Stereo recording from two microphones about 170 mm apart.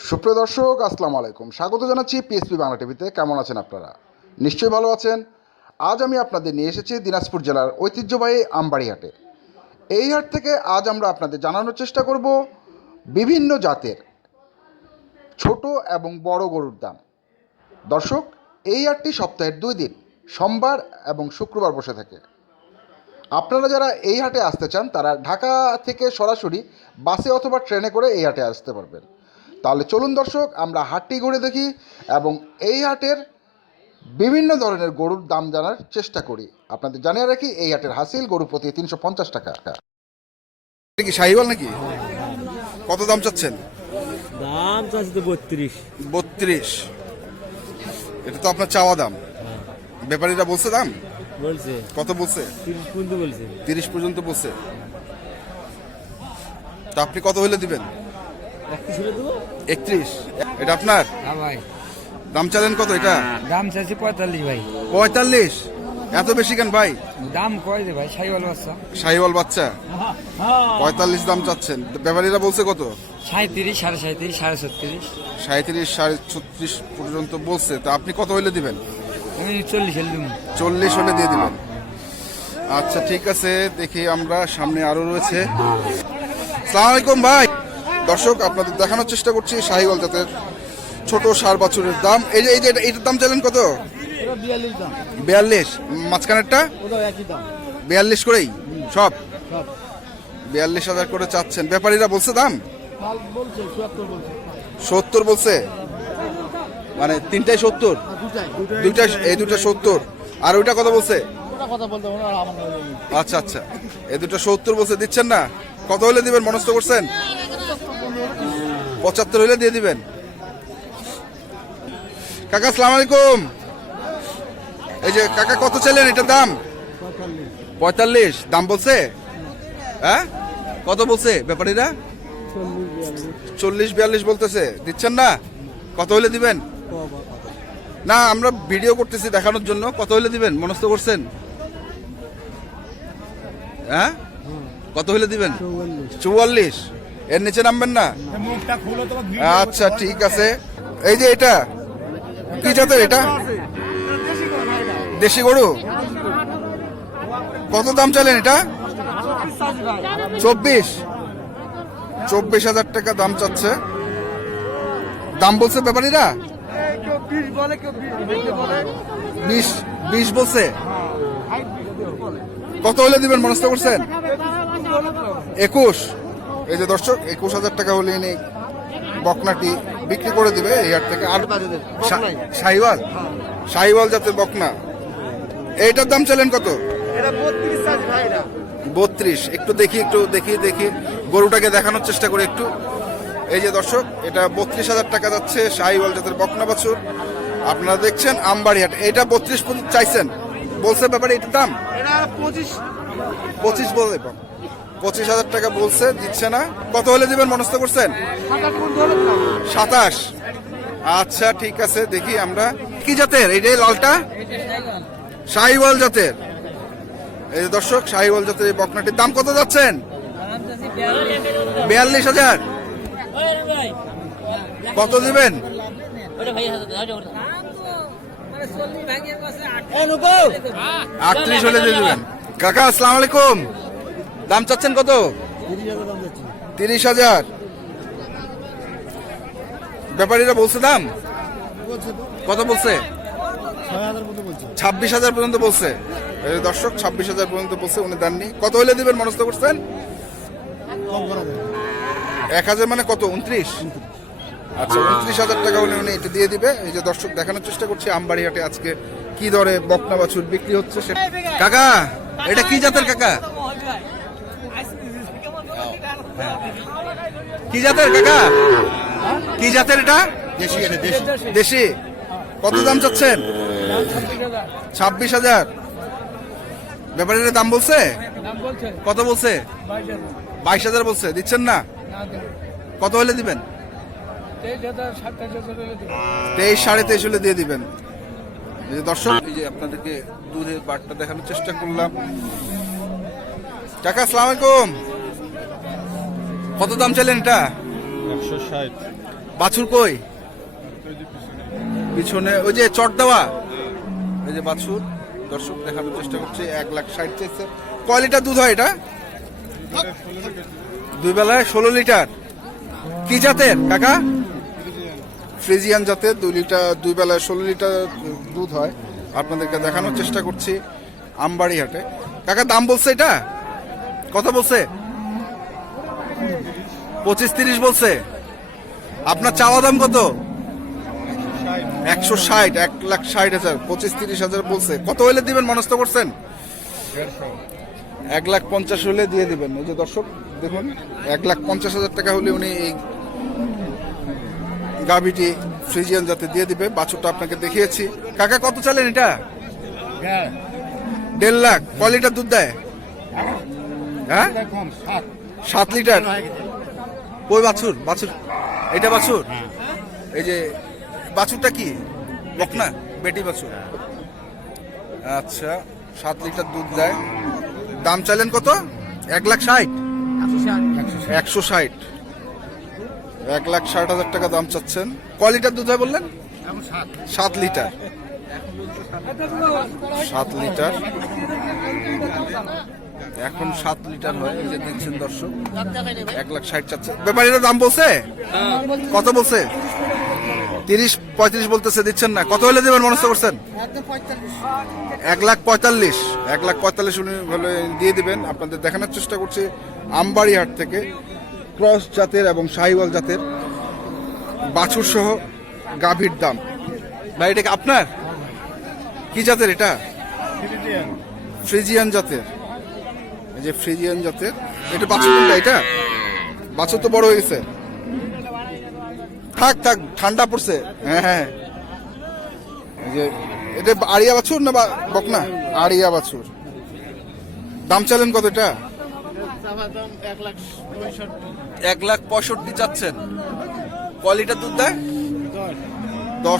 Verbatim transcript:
সুপ্রিয় দর্শক আসসালামু আলাইকুম, স্বাগত জানাচ্ছি পিএসপি বাংলা টিভিতে। কেমন আছেন আপনারা? নিশ্চয়ই ভালো আছেন। আজ আমি আপনাদের নিয়ে এসেছি দিনাজপুর জেলার ঐতিহ্যবাহী আমবাড়ি হাটে। এই হাট থেকে আজ আমরা আপনাদের জানানোর চেষ্টা করব বিভিন্ন জাতের ছোট এবং বড় গরুর দাম। দর্শক, এই হাটটি সপ্তাহের দুই দিন সোমবার এবং শুক্রবার বসে থাকে। আপনারা যারা এই হাটে আসতে চান তারা ঢাকা থেকে সরাসরি বাসে অথবা ট্রেনে করে এই হাটে আসতে পারবেন। তাহলে চলুন দর্শক, আমরা হাটটি ঘুরে দেখি এবং এই হাটের বিভিন্ন ধরনের গরুর দাম জানার চেষ্টা করি। আপনাদের জানিয়ে রাখি, এই হাটের হাসিল গরু প্রতি তিনশো পঞ্চাশ টাকা। এটা কি শাহিওয়াল নাকি? কত দাম চাচ্ছেন? দাম চাচ্ছে তো বত্রিশ। বত্রিশ? এটা তো আপনার চাওয়া দাম। ব্যাপারীরা বলছে দাম? বলছে। কত বলছে? তিরিশ পর্যন্ত বলছে। তিরিশ পর্যন্ত বলছে। তা আপনি কত হলে দিবেন? একত্রিশ। এটা আপনার? হ্যাঁ ভাই। দাম চালেন কত? এটা দাম চাইছি পঁয়তাল্লিশ ভাই। পঁয়তাল্লিশ? এত বেশি কেন ভাই? দাম কয় দে ভাই, শাহিওয়াল বাচ্চা। শাহিওয়াল বাচ্চা পঁয়তাল্লিশ দাম চাচ্ছেন। ব্যাপারীরা বলছে কত? সাঁত্রিশ, সাড়ে সাঁত্রিশ, সাড়ে ছত্রিশ। সাঁত্রিশ সাড়ে ছত্রিশ পর্যন্ত বলছে। তা আপনি কত হলে দিবেন? আমি চল্লিশ হলে দিব। চল্লিশ হলে দিয়ে দিবেন। আচ্ছা ঠিক আছে, দেখি আমরা সামনে আরো রয়েছে। আসসালামু আলাইকুম ভাই। দর্শক, আপনাদের দেখানোর চেষ্টা করছি শাহিওয়াল জাতের ছোট ষাঁড় বাছুরের দাম। এই যে এই যে এটার দাম চাইলেন কত? বিয়াল্লিশ। মাঝখানেরটা বিয়াল্লিশ করেই সব বিয়াল্লিশ হাজার করে চাচ্ছেন। ব্যাপারীরা বলছে দাম? সত্তর বলছে। মানে তিনটাই সত্তর? দুইটা, এই দুটা সত্তর। আর ওইটা কত বলছে? আচ্ছা আচ্ছা, এই দুটা সত্তর বলছে। দিচ্ছেন না? কত হলে দিবেন মনস্থ করছেন? পঁচাত্তর হলে দিয়ে দিবেন। কাকা আসসালামু আলাইকুম। এই যে কাকা কত চাইলেন এটার দাম? পঁয়তাল্লিশ দাম বলছে? হ্যাঁ কত বলছে ব্যাপারীরা? চল্লিশ বিয়াল্লিশ বলতেছে। দিচ্ছেন না? কত হলে দিবেন? না, আমরা ভিডিও করতেছি দেখানোর জন্য। কত হলে দিবেন মনস্থ করছেন? হ্যাঁ কত হলে দিবেন? চুয়াল্লিশ। এর নিচে নামবেন না? আচ্ছা ঠিক আছে। এই যে এটা কি জাতের? এটা দেশি গরু। কত দাম চাইলেন এটা? চব্বিশ। চব্বিশ হাজার টাকা দাম চাচ্ছে। দাম বলছে ব্যাপারীরা? বিশ। বিশ বলছে। কত হলে দিবেন মনস্থ করছেন? একুশ। এই যে দর্শক, একুশ হাজার টাকা হলে এনে বকনাটি বিক্রি করে দিবে এই হাট থেকে। আর শাহিওয়াল? শাহিওয়াল জাতের বকনা। এইটার দাম চাইলেন কত? বত্রিশ। একটু দেখি, একটু দেখি দেখি গরুটাকে দেখানোর চেষ্টা করি একটু। এই যে দর্শক, এটা বত্রিশ হাজার টাকা যাচ্ছে শাহিওয়াল জাতের বকনা বাছুর। আপনারা দেখছেন আমবাড়ি হাট। এটা বত্রিশ চাইছেন বলছে ব্যাপারে। এটার দাম পঁচিশ। পঁচিশ বলে পঁচিশ হাজার টাকা বলছে। দিচ্ছে না। কত হলে দিবেন মনস্থ করছেন? সাতাশ। আচ্ছা ঠিক আছে, দেখি আমরা। কি জাতের এই যে লালটা? শাহিওয়াল জাতের। এই দর্শক, শাহিওয়াল জাতের এই বকনাটির দাম কত যাচ্ছেন? বিয়াল্লিশ হাজার। কত দিবেন? আটত্রিশ হলে দিয়ে দিবেন। কাকা আসসালামু আলাইকুম। দাম চাচ্ছেন কত? তিরিশ হাজার ব্যাপারীরা বলছে দাম কত বলছে? ছাব্বিশ হাজার পর্যন্ত বলছে দর্শক, ছাব্বিশ হাজার পর্যন্ত বলছে, উনি দেননি। কত হইলে দিবেন মনস্থ করছেন? এক হাজার মানে কত? উনত্রিশ। আচ্ছা, উনত্রিশ হাজার টাকা উনি উনি এটা দিয়ে দিবে। এই যে দর্শক দেখানোর চেষ্টা করছি আমবাড়িহাটে আজকে কি দরে বকনা বাছুর বিক্রি হচ্ছে। কাকা এটা কি জাতের? কাকা কি জাতের? কাকা কি জাতের এটা? দেশি। কত দাম চাচ্ছেন? ছাব্বিশ হাজার। ব্যাপারীরা দাম বলছে কত? বলছে বাইশ হাজার বলছে। দিচ্ছেন না? কত হলে দিবেন? তেইশ সাড়ে তেইশ হলে দিয়ে দিবেন। দর্শক এই যে আপনাদেরকে দুধের বাটটা দেখানোর চেষ্টা করলাম। কাকা আসসালামু আলাইকুম, কত দাম চাইলেন এটা? একশো ষাট। বাছুর কই? পিছনে ওই যে চট দেওয়া, এই যে বাছুর দর্শক দেখানোর চেষ্টা করছে। এক লাখ ষাট চাইছে। কয় লিটার দুধ হয় এটা? দুই বেলায় ষোলো লিটার। কি জাতের কাকা? ফ্রিজিয়ান জাতের। দুই লিটার দুই বেলায় ষোলো লিটার দুধ হয়। আপনাদেরকে দেখানোর চেষ্টা করছি আমবাড়িহাটে। কাকা দাম বলছে এটা কত বলছে? পঁচিশ তিরিশ বলছে। আপনার চাওয়া দাম কত? একশো ষাট। এক লাখ ষাট হাজার। পঁচিশ তিরিশ হাজার বলছে। কত হইলে দিবেন মনস্থ করছেন? এক লাখ পঞ্চাশ হলে দিয়ে দিবেন। এই যে দর্শক দেখুন, এক লাখ পঞ্চাশ হাজার টাকা হলে উনি এই গাভীটি ফ্রিজিয়ান জাতে দিয়ে দিবে। বাছুরটা আপনাকে দেখিয়েছি। কাকা কত চালেন এটা? দেড় লাখ। ক লিটার দুধ দেয়? হ্যাঁ সাত লিটার। কই বাছুর? বাছুর এটা বাছুর। এই যে বাছুরটা কি বকনা? বেটি বাছুর। আচ্ছা, সাত লিটার দুধ দেয়। দাম চাইলেন কত? এক লাখ ষাট। একশো ষাট। এক লাখ ষাট হাজার টাকা দাম চাচ্ছেন। ক লিটার দুধ হয় বললেন? সাত লিটার। সাত লিটার এখন সাত লিটার হয়। এই যে দেখছেন দর্শক, এক লাখ ষাট চাচ্ছে। ব্যাপারীরা দাম বলছে কত? বলছে তিরিশ পঁয়ত্রিশ বলতেছে। দিচ্ছেন না? কত হলে দেবেন মনস্থ করছেন? এক লাখ পঁয়তাল্লিশ। এক লাখ পঁয়তাল্লিশ উনি হলে দিয়ে দিবেন। আপনাদের দেখানোর চেষ্টা করছি আমবাড়িহাট থেকে ক্রস জাতের এবং শাহিওয়াল জাতের বাছুর সহ গাভীর দাম। ভাই এটা আপনার কি জাতের? এটা ফ্রিজিয়ান জাতের। এই যে ফ্রিজিয়ান জাতের। এটা বাছুর কোনটা? এটা বাছুর তো বড় হয়ে গেছে। থাক থাক, ঠান্ডা পড়ছে। হ্যাঁ হ্যাঁ, এই যে এটা আড়িয়া বাছুর না বকনা? আড়িয়া বাছুর। দাম চাইলেন কত এটা? এক লাখ পঁয়ষট্টি চাচ্ছেন। ক লিটার দুধ দেয়?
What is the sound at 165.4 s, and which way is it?
Speech, 10° right (ahead or behind).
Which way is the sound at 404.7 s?
10° right (ahead or behind).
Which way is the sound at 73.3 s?
50° right (ahead or behind).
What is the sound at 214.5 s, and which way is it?
Chatter, 70° right (ahead or behind).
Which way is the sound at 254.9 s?
25° right (ahead or behind).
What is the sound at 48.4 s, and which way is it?
A man's voice, centre (ahead or behind).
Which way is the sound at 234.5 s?
Centre (ahead or behind).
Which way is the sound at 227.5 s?
75° right (ahead or behind).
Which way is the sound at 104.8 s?
Centre (ahead or behind).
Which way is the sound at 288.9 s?
Centre (ahead or behind).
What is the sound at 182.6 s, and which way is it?
Speech, 15° right (ahead or behind).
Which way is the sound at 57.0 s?
Centre (ahead or behind).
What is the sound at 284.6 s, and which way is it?
A man's voice, 5° right (ahead or behind).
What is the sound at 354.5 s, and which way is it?
Speech, 80° right.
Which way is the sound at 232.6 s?
10° right (ahead or behind).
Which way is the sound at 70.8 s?
5° right (ahead or behind).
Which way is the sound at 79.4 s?
50° right (ahead or behind).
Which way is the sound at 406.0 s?
20° right (ahead or behind).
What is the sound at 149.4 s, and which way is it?
A man's voice, 5° right (ahead or behind).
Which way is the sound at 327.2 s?
10° right (ahead or behind).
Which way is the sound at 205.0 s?
Centre (ahead or behind).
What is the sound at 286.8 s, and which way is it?
A man's voice, centre (ahead or behind).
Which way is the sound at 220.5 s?
70° right (ahead or behind).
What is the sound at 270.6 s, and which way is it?
Speech, 35° right (ahead or behind).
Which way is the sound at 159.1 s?
35° right (ahead or behind).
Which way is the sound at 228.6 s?
65° right (ahead or behind).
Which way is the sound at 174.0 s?
45° left (ahead or behind).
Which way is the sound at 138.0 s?
Centre (ahead or behind).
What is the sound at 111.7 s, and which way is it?
Speech, 30° left (ahead or behind).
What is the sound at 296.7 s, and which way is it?
A man's voice, centre (ahead or behind).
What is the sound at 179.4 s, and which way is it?
Speech, 5° right (ahead or behind).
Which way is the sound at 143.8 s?
5° left (ahead or behind).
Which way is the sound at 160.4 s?
15° right (ahead or behind).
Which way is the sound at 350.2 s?
90° right.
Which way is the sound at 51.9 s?
Centre (ahead or behind).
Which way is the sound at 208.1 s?
80° right.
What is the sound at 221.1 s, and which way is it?
Speech, 45° left (ahead or behind).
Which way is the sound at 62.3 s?
5° right (ahead or behind).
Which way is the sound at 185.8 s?
Centre (ahead or behind).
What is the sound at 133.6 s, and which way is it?
A man's voice, centre (ahead or behind).